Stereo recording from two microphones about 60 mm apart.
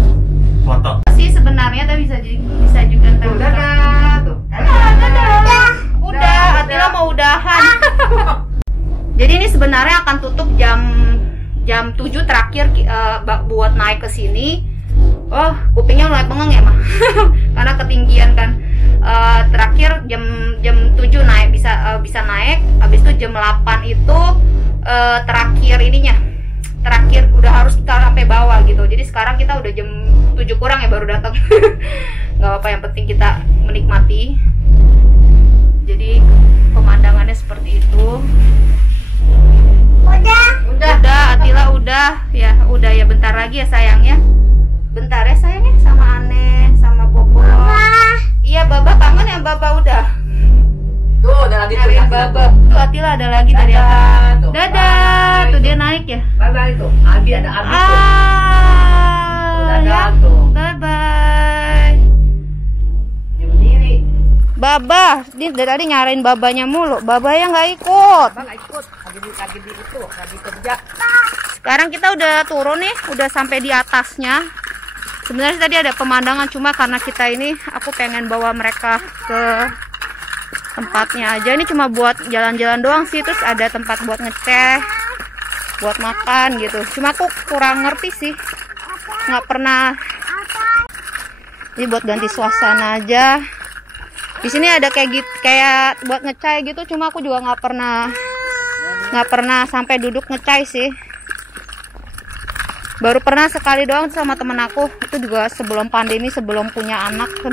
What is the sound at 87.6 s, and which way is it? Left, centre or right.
Speech, centre.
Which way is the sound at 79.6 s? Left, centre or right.
Right.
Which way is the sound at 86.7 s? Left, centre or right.
Right.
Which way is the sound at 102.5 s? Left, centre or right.
Right.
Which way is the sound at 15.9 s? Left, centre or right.
Left.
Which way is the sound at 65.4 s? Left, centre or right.
Centre.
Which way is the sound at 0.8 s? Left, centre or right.
Centre.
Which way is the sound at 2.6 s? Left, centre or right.
Centre.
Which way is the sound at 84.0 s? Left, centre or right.
Centre.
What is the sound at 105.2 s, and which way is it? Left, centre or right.
Speech, centre.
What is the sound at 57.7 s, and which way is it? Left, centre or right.
Music, centre.